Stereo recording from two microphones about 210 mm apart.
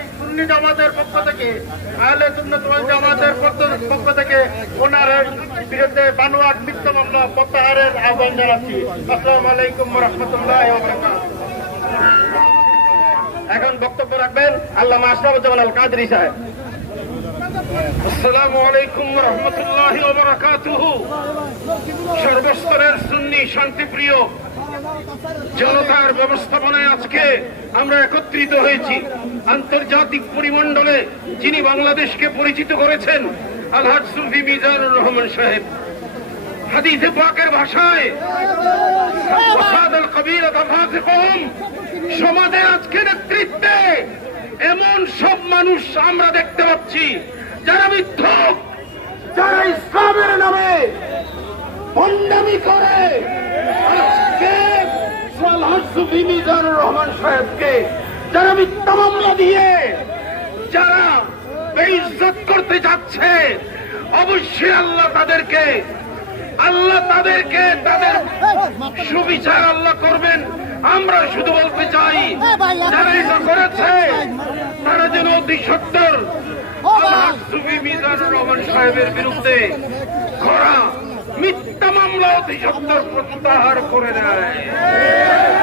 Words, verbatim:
সুন্নি জামাতের পক্ষ থেকে আহলে সুন্নাত ওয়াল জামাতের পক্ষ থেকে ওনার বিরুদ্ধে বানোয়াট মিথ্যা মামলা প্রত্যাহারের আহ্বান জানাচ্ছি। আসসালামু আলাইকুম ওয়া রাহমাতুল্লাহি ওয়া বারাকাতুহু। এখন বক্তব্য রাখবেন আল্লামা আশরাফুজ্জামান আল কাদরি সাহেব। আসসালামু আলাইকুম ওয়া রাহমাতুল্লাহি ওয়া বারাকাতুহু। সর্বস্তরের সুন্নি শান্তিপ্রিয় জনতার ব্যবস্থাপনায় আজকে আমরা একত্রিত হয়েছি। আন্তর্জাতিক পরিমণ্ডলে যিনি বাংলাদেশকে পরিচিত করেছেন আলহাজ সুফি মিজানুর রহমান সাহেব, হাদিসে পাকের ভাষায় ওয়াসাদাল কবীরাতা ফাসিকুম, সমাজে আজকে নেতৃত্বে এমন সব মানুষ আমরা দেখতে পাচ্ছি যারা মিথ্যক, যারা ইসলামের নামে ভণ্ডামি করে আজকে আলহাজ সুফি মিজানুর রহমান সাহেবকে যারা মিথ্যা মামলা দিয়ে যারা বেইজ্জত করতে যাচ্ছে, অবশ্যই আল্লাহ তাদেরকে আল্লাহ তাদেরকে তাদের সুবিচার আল্লাহ করবেন। আমরা শুধু বলতে চাই যারা এটা করেছে তারা যেন অতি সত্তর আলহাজ সুফি মিজানুর রহমান সাহেবের বিরুদ্ধে করা মিথ্যা মামলা অতি সত্তর প্রত্যাহার করে নেয়।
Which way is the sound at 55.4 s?
35° right (ahead or behind).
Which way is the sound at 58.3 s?
5° left (ahead or behind).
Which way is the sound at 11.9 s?
45° left (ahead or behind).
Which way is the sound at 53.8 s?
50° right (ahead or behind).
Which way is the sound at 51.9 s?
40° right (ahead or behind).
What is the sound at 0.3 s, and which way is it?
A man's voice, 50° left (ahead or behind).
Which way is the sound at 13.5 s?
50° left (ahead or behind).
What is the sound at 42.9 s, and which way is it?
A man's voice, 50° left (ahead or behind).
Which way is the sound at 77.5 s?
50° left (ahead or behind).